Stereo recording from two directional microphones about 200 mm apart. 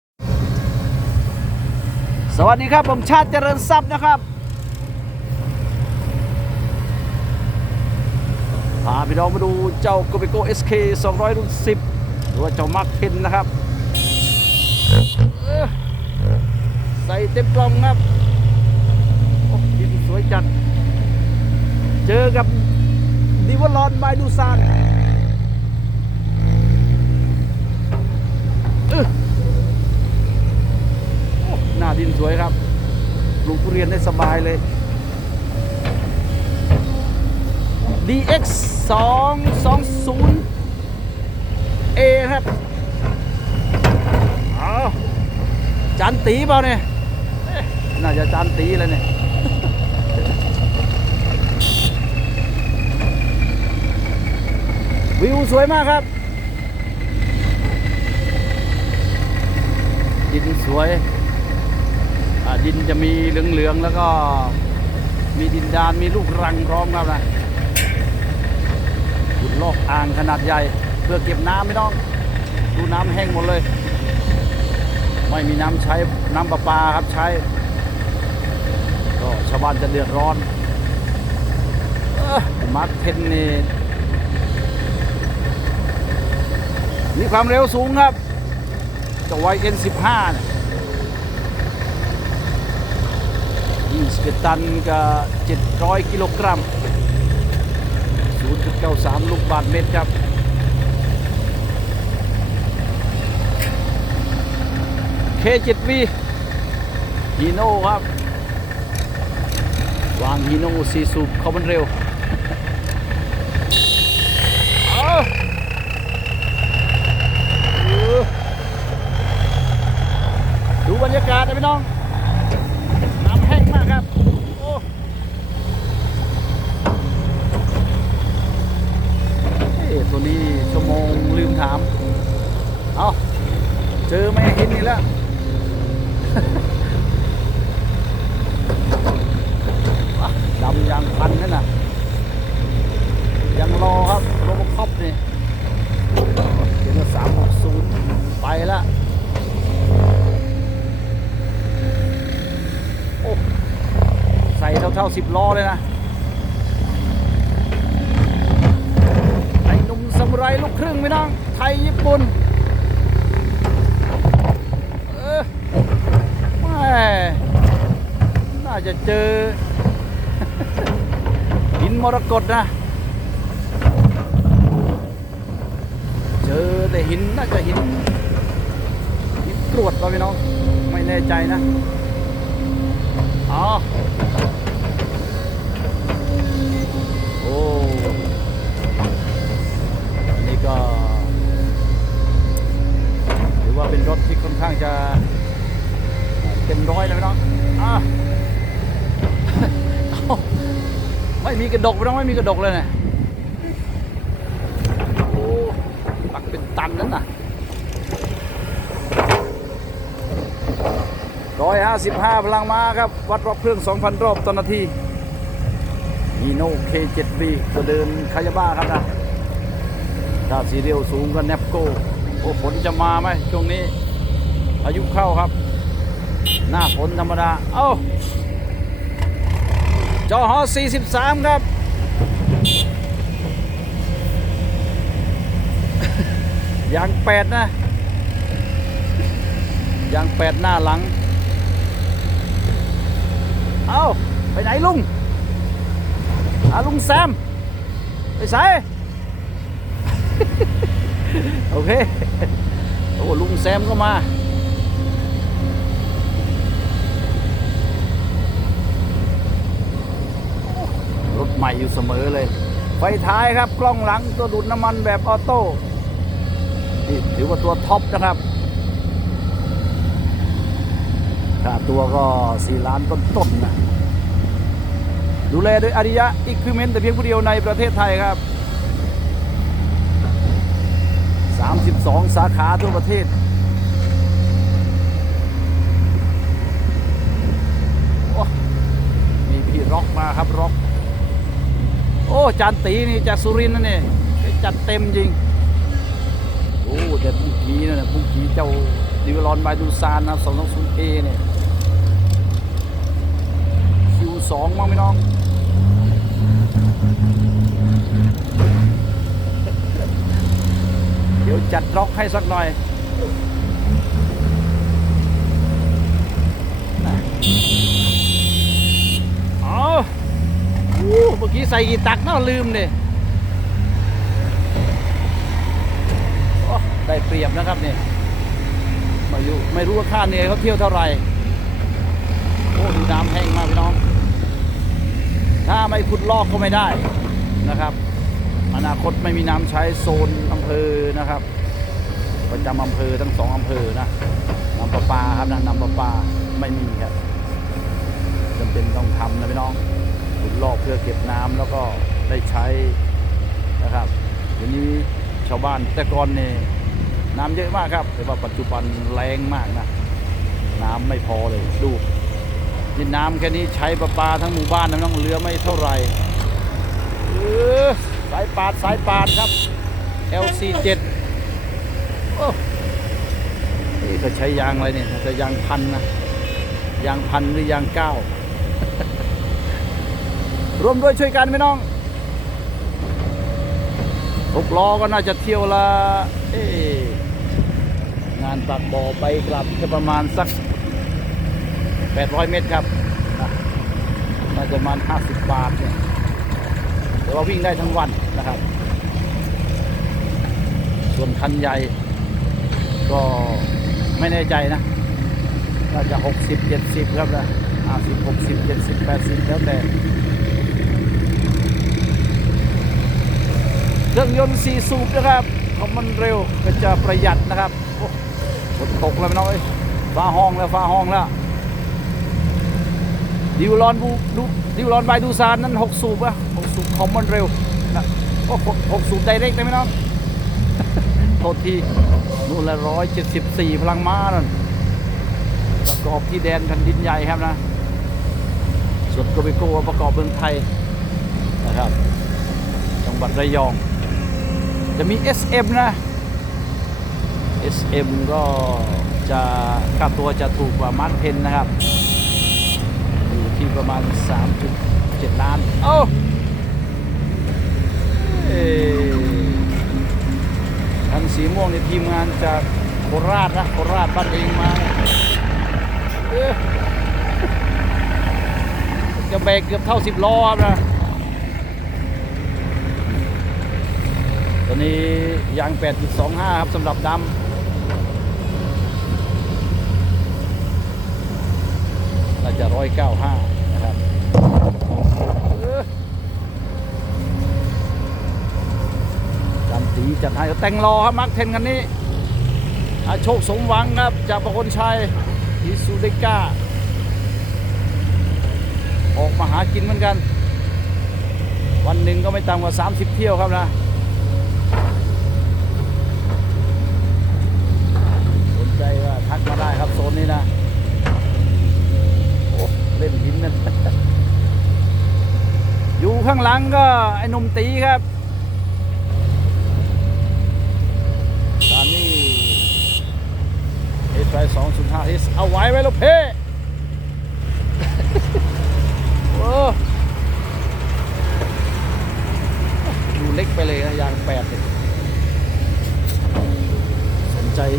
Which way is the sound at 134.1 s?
10° right (ahead or behind).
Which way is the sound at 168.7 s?
10° right (ahead or behind).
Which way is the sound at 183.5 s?
5° right (ahead or behind).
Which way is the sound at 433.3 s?
10° right (ahead or behind).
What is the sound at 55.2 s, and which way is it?
Speech, 10° right (ahead or behind).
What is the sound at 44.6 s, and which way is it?
Vehicle, 5° right (ahead or behind).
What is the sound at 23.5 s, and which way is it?
Speech, 15° right (ahead or behind).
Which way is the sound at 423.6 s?
10° right (ahead or behind).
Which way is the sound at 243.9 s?
15° right (ahead or behind).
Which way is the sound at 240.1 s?
5° right (ahead or behind).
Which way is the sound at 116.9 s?
Centre (ahead or behind).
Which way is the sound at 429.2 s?
10° right (ahead or behind).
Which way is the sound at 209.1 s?
5° right (ahead or behind).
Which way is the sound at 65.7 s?
5° right (ahead or behind).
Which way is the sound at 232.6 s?
30° right (ahead or behind).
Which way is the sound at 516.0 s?
10° right (ahead or behind).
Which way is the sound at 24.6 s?
60° left (ahead or behind).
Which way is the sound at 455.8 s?
5° right (ahead or behind).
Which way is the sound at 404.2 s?
5° right (ahead or behind).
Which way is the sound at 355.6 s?
5° right (ahead or behind).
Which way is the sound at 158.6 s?
5° left (ahead or behind).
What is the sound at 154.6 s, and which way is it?
Speech, 10° right (ahead or behind).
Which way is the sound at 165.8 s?
5° left (ahead or behind).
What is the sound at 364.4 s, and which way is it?
Speech, 30° left (ahead or behind).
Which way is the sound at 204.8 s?
5° right (ahead or behind).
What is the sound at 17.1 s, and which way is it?
Speech, 5° right (ahead or behind).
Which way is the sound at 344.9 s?
5° right (ahead or behind).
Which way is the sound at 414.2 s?
Centre (ahead or behind).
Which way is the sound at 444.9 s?
10° right (ahead or behind).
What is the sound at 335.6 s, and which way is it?
Speech, 10° right (ahead or behind).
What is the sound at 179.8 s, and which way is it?
Speech, 20° right (ahead or behind).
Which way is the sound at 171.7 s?
5° right (ahead or behind).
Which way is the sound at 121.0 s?
5° right (ahead or behind).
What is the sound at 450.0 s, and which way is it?
Speech, centre (ahead or behind).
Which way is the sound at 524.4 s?
5° right (ahead or behind).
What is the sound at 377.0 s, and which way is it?
Speech, centre (ahead or behind).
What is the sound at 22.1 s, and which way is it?
Speech, 10° right (ahead or behind).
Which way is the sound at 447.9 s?
5° right (ahead or behind).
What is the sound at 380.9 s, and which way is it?
Speech, 10° right (ahead or behind).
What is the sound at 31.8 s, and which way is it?
Speech, 5° right (ahead or behind).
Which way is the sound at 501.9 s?
10° right (ahead or behind).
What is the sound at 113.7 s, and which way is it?
Vehicle, 20° right (ahead or behind).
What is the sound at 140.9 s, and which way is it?
Speech, 10° right (ahead or behind).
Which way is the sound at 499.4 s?
10° right (ahead or behind).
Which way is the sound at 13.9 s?
15° right (ahead or behind).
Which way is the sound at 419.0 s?
15° right (ahead or behind).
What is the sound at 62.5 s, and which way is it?
Speech, 5° right (ahead or behind).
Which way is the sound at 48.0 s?
5° right (ahead or behind).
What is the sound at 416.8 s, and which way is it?
Speech, 10° right (ahead or behind).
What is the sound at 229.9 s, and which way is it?
Speech, centre (ahead or behind).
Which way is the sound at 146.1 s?
35° right (ahead or behind).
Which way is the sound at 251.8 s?
10° right (ahead or behind).